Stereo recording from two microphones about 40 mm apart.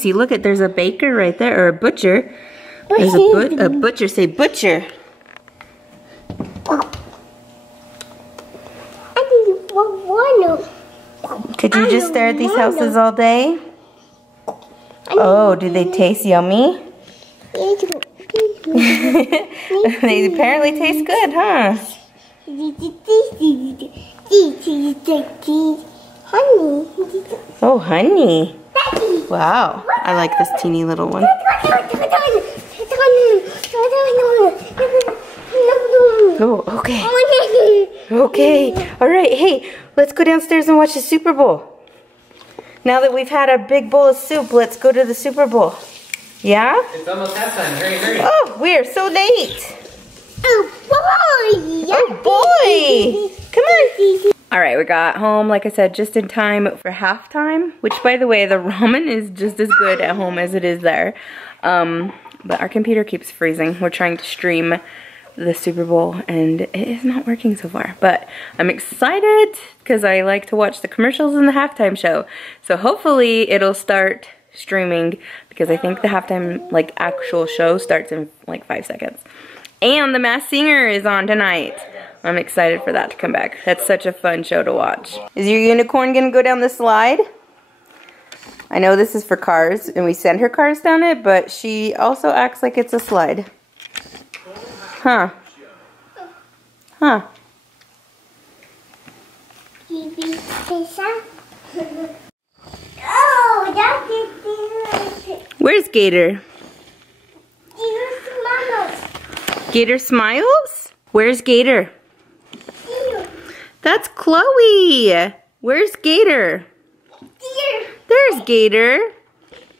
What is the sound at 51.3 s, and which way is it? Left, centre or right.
Speech, centre.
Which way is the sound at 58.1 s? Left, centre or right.
Right.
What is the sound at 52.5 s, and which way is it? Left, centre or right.
A child's voice, centre.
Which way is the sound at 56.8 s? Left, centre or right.
Right.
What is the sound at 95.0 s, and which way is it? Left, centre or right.
Speech, centre.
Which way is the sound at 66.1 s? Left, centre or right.
Centre.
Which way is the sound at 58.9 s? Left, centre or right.
Centre.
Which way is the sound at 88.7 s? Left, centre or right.
Centre.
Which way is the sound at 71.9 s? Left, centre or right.
Centre.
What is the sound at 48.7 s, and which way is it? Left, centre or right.
Speech, centre.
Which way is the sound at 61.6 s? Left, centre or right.
Centre.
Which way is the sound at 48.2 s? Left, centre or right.
Centre.